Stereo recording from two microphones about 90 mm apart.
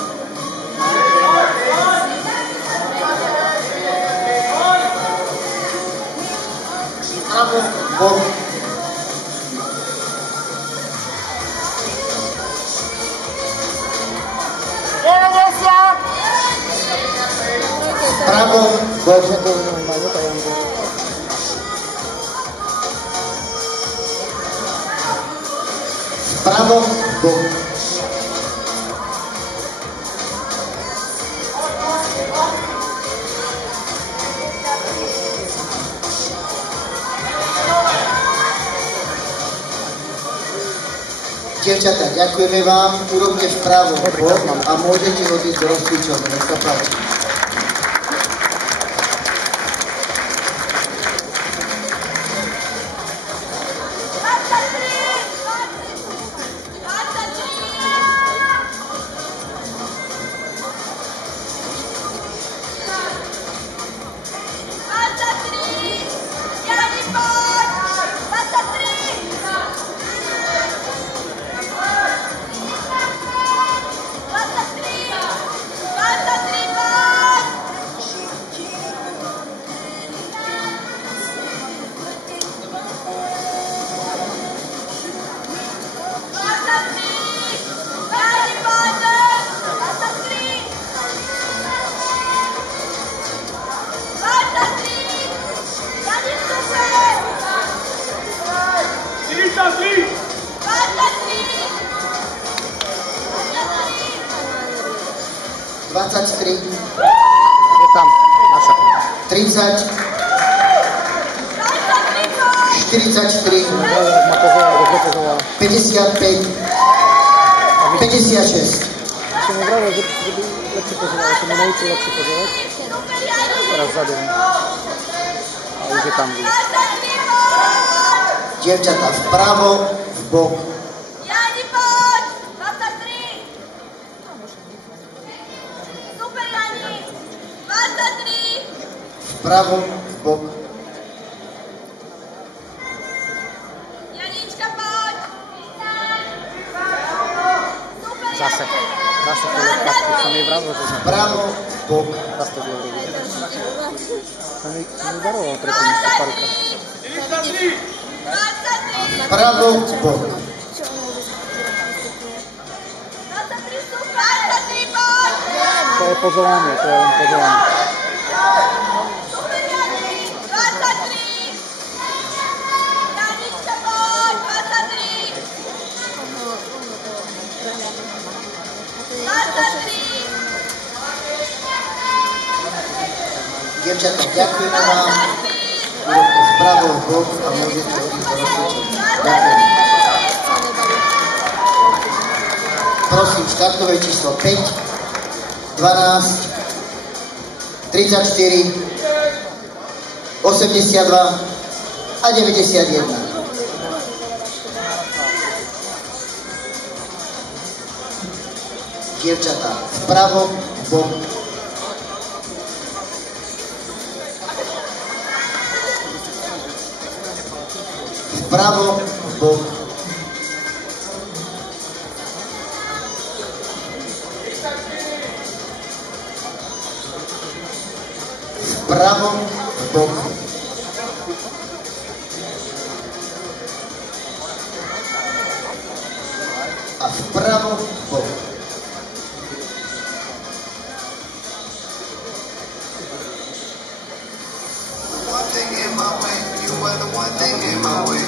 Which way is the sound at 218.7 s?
15° left (ahead or behind).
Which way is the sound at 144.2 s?
10° left (ahead or behind).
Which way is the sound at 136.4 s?
5° left (ahead or behind).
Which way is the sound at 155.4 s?
10° left (ahead or behind).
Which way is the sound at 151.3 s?
10° left (ahead or behind).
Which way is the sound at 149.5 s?
10° left (ahead or behind).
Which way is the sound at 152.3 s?
15° right (ahead or behind).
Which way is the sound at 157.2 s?
60° right (ahead or behind).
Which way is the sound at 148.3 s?
10° right (ahead or behind).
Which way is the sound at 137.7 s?
15° left (ahead or behind).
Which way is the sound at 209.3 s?
15° left (ahead or behind).